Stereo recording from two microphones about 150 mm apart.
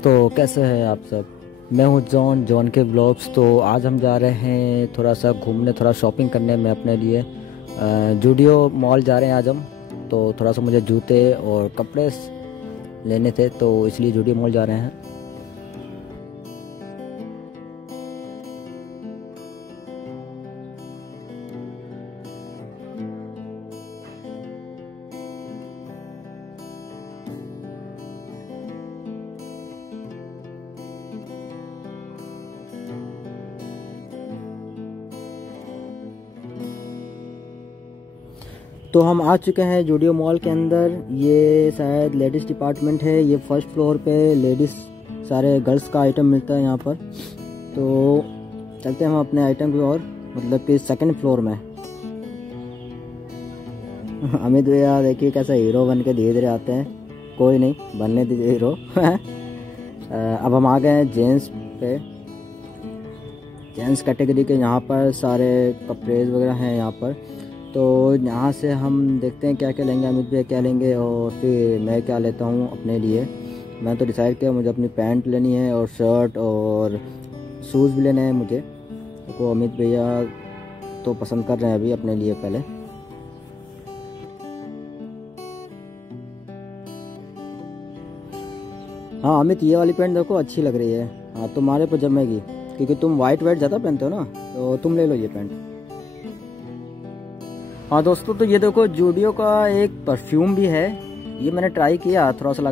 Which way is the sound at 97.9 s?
10° left (ahead or behind).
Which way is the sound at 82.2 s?
5° left (ahead or behind).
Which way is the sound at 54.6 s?
10° left (ahead or behind).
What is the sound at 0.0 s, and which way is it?
Speech, 85° left.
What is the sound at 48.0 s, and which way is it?
Speech, 10° left (ahead or behind).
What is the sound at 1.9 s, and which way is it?
Speech, 55° left (ahead or behind).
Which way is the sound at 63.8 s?
5° left (ahead or behind).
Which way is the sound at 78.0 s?
10° left (ahead or behind).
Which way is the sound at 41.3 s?
15° left (ahead or behind).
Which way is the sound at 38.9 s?
15° left (ahead or behind).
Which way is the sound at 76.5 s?
10° right (ahead or behind).